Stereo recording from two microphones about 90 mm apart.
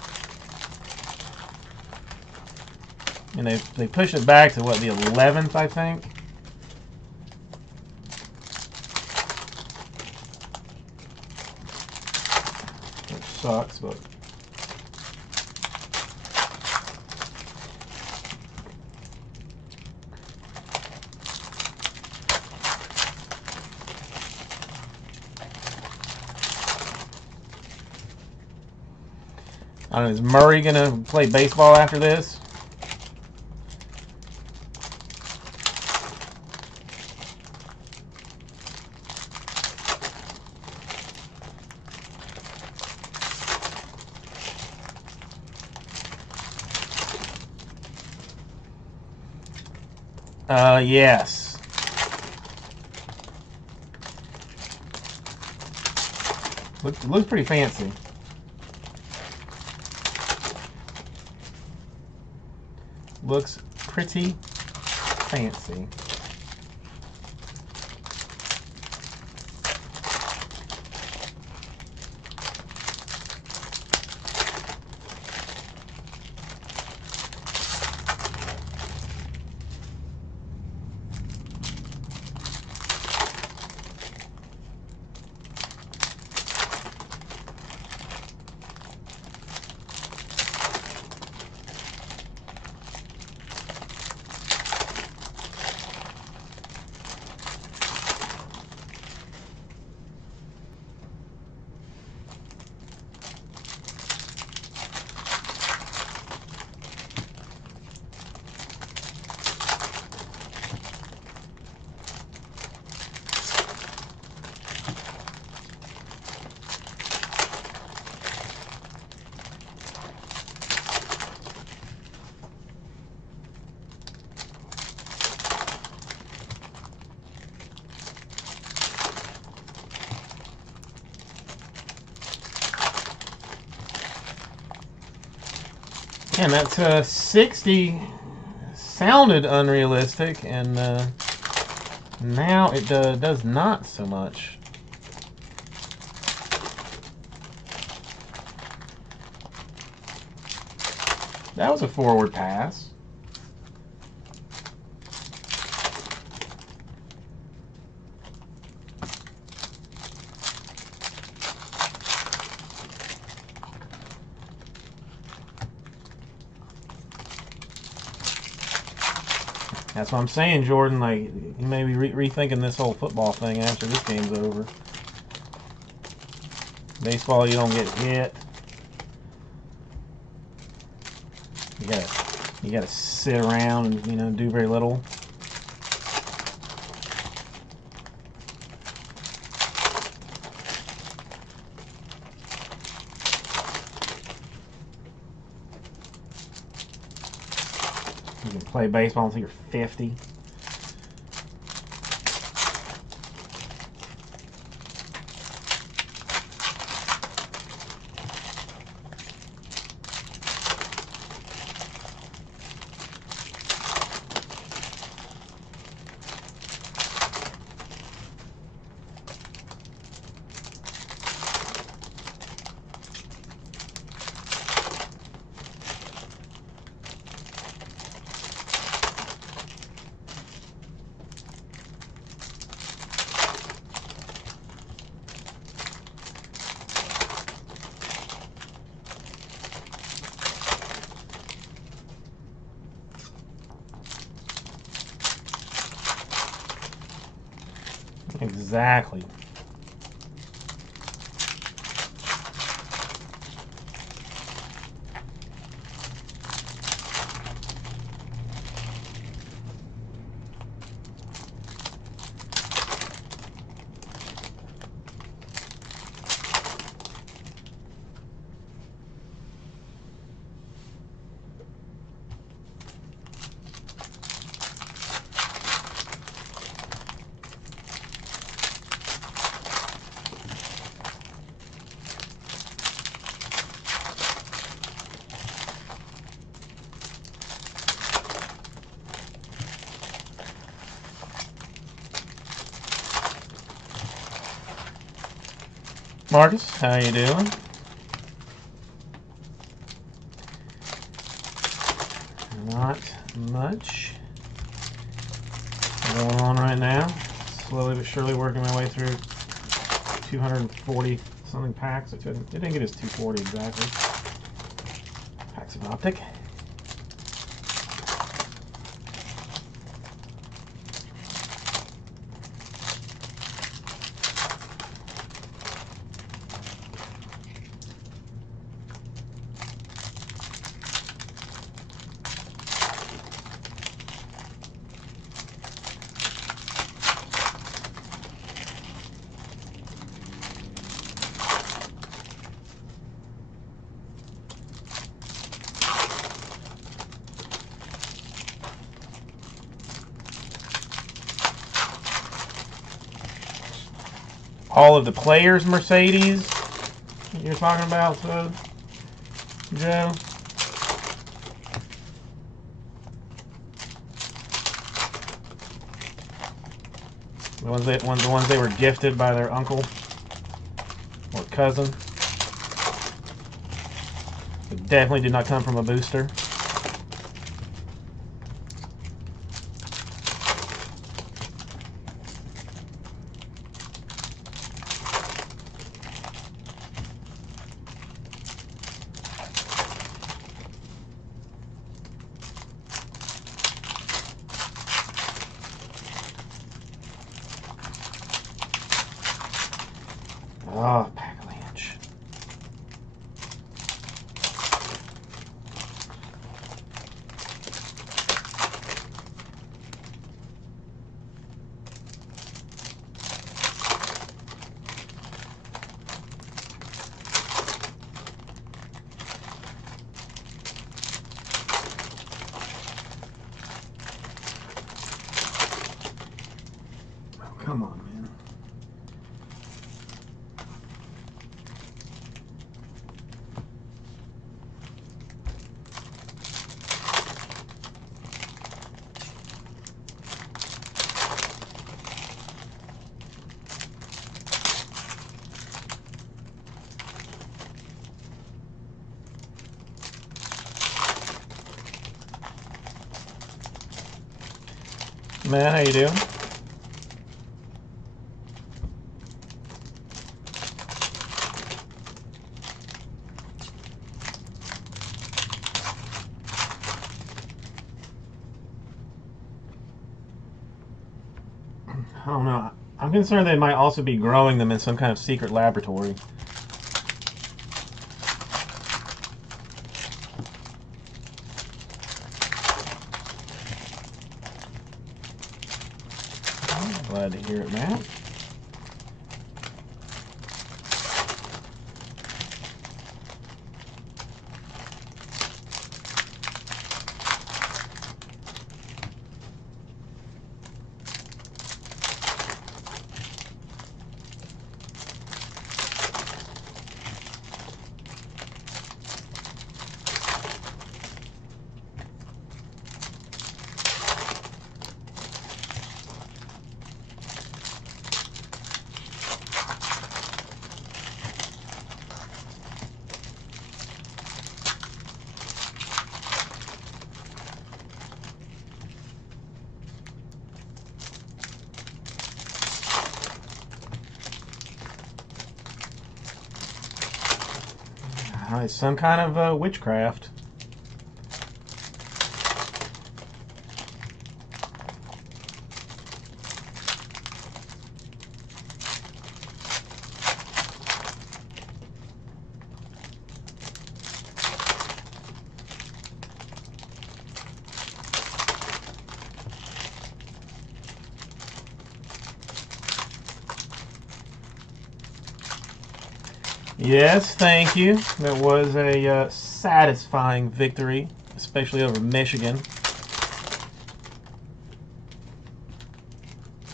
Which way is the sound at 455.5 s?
10° right (ahead or behind).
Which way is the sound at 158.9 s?
5° left (ahead or behind).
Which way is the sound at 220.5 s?
5° left (ahead or behind).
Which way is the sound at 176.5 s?
Centre (ahead or behind).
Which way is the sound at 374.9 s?
10° right (ahead or behind).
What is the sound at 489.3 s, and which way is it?
Crumpling, 5° left (ahead or behind).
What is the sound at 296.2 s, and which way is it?
Speech, 10° right (ahead or behind).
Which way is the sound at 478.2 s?
5° left (ahead or behind).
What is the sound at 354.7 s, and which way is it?
Speech, 5° right (ahead or behind).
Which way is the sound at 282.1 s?
5° left (ahead or behind).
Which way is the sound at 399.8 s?
Centre (ahead or behind).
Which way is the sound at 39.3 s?
5° left (ahead or behind).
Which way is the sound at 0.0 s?
5° left (ahead or behind).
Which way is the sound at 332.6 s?
5° left (ahead or behind).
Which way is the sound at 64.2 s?
Centre (ahead or behind).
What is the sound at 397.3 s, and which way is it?
Crumpling, centre (ahead or behind).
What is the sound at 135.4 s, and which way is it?
Crumpling, 5° left (ahead or behind).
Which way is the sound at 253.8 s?
5° left (ahead or behind).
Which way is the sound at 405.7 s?
Centre (ahead or behind).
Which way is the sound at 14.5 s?
5° left (ahead or behind).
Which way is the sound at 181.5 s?
5° left (ahead or behind).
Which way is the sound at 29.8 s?
10° right (ahead or behind).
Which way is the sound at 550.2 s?
5° left (ahead or behind).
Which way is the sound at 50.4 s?
10° right (ahead or behind).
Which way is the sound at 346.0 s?
5° left (ahead or behind).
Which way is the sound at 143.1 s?
10° right (ahead or behind).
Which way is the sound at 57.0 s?
10° right (ahead or behind).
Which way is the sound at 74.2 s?
10° left (ahead or behind).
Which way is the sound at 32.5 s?
5° left (ahead or behind).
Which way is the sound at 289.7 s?
5° left (ahead or behind).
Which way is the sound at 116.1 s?
5° left (ahead or behind).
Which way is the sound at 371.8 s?
Centre (ahead or behind).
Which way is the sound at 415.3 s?
10° left (ahead or behind).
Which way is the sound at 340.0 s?
5° left (ahead or behind).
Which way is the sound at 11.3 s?
5° left (ahead or behind).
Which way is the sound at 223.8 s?
5° left (ahead or behind).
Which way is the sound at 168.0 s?
5° left (ahead or behind).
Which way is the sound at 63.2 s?
10° right (ahead or behind).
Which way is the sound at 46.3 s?
5° left (ahead or behind).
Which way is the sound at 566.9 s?
5° right (ahead or behind).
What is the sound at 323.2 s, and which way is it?
Typing, 5° left (ahead or behind).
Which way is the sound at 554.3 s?
5° left (ahead or behind).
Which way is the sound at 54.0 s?
5° left (ahead or behind).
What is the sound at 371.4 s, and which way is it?
Speech, 10° right (ahead or behind).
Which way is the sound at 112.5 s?
5° left (ahead or behind).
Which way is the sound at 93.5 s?
5° left (ahead or behind).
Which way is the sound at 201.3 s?
5° left (ahead or behind).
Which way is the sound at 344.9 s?
5° left (ahead or behind).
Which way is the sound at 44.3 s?
Centre (ahead or behind).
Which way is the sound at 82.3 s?
5° left (ahead or behind).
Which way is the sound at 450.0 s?
Centre (ahead or behind).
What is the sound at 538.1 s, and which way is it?
Speech, centre (ahead or behind).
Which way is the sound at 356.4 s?
Centre (ahead or behind).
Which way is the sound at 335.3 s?
5° left (ahead or behind).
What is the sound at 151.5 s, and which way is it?
Speech, 10° right (ahead or behind).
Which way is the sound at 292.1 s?
5° left (ahead or behind).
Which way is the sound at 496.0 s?
5° left (ahead or behind).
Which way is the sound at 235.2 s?
5° left (ahead or behind).